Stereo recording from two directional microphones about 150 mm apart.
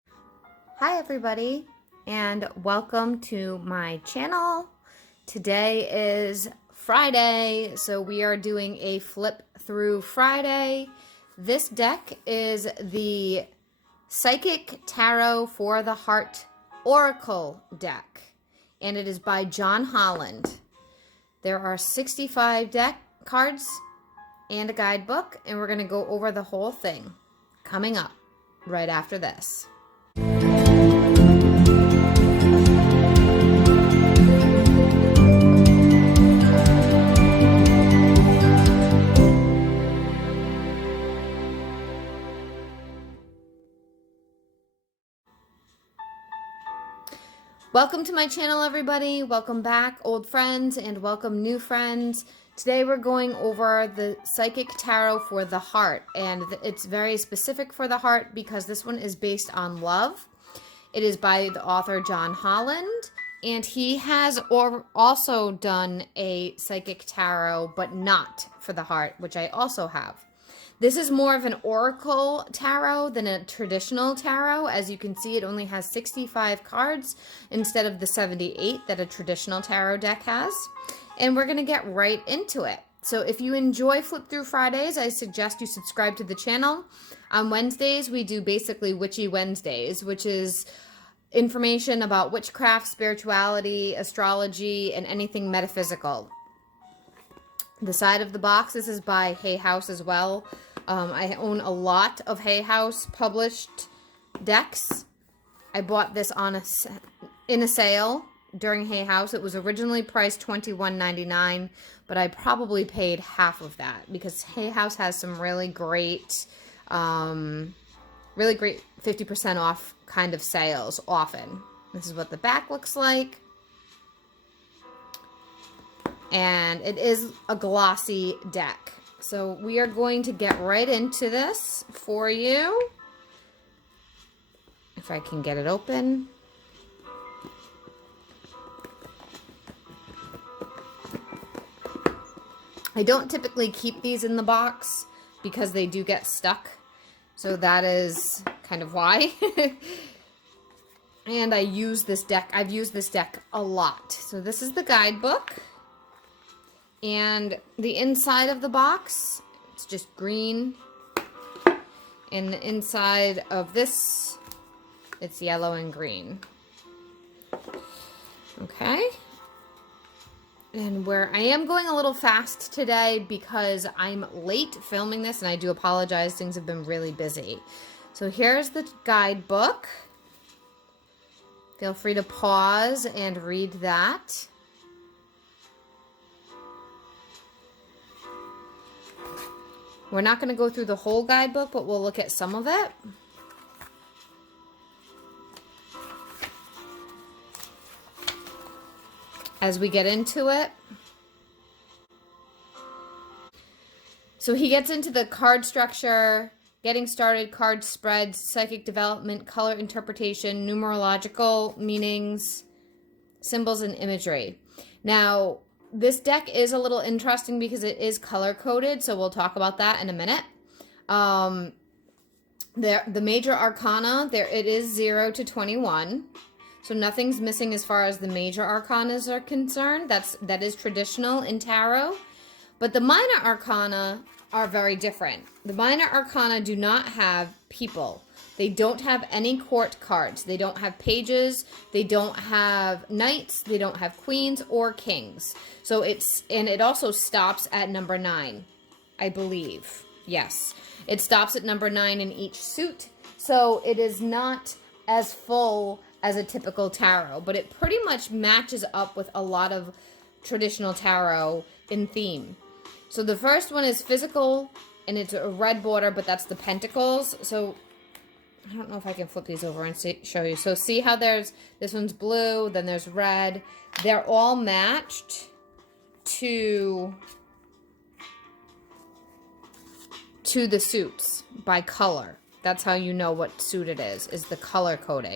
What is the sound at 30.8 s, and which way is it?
Music, centre (ahead or behind).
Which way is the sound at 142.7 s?
25° left (ahead or behind).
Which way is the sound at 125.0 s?
20° left (ahead or behind).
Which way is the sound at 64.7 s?
30° left (ahead or behind).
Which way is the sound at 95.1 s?
30° left (ahead or behind).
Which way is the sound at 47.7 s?
30° left (ahead or behind).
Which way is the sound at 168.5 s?
35° left (ahead or behind).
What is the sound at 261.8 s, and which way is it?
A woman's voice, 35° left (ahead or behind).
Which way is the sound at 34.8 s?
Centre (ahead or behind).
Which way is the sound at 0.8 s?
20° left (ahead or behind).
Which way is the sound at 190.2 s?
25° left (ahead or behind).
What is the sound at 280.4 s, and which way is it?
Speech, 30° left (ahead or behind).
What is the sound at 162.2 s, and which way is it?
A woman's voice, 35° left (ahead or behind).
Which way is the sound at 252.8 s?
20° left (ahead or behind).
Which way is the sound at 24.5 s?
25° left (ahead or behind).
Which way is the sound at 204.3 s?
30° left (ahead or behind).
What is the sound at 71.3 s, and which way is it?
A woman's voice, 35° left (ahead or behind).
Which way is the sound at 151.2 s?
30° left (ahead or behind).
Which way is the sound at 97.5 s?
25° left (ahead or behind).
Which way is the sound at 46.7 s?
25° left (ahead or behind).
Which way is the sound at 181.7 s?
25° left (ahead or behind).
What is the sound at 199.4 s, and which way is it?
A woman's voice, 35° left (ahead or behind).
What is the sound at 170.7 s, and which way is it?
A woman's voice, 30° left (ahead or behind).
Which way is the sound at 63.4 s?
40° left (ahead or behind).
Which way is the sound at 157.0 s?
35° left (ahead or behind).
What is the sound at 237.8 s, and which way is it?
A woman's voice, 40° left (ahead or behind).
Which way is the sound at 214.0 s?
35° left (ahead or behind).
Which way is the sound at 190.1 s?
30° left (ahead or behind).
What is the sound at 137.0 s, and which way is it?
Music, 25° left (ahead or behind).